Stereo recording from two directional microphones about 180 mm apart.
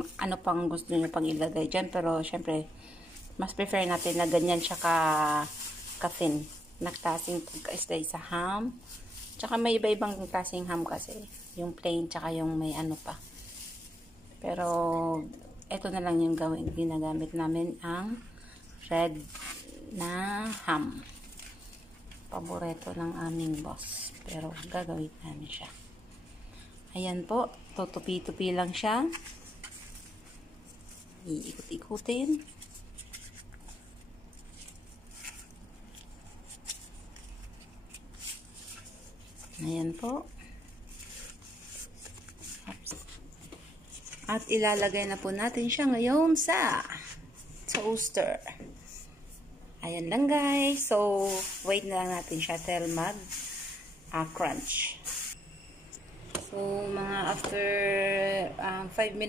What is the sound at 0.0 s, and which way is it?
Speech, 5° right (ahead or behind).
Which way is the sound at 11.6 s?
5° right (ahead or behind).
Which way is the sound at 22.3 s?
5° right (ahead or behind).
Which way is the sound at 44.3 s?
15° right (ahead or behind).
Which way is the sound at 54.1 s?
5° right (ahead or behind).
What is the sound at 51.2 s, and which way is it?
Speech, centre (ahead or behind).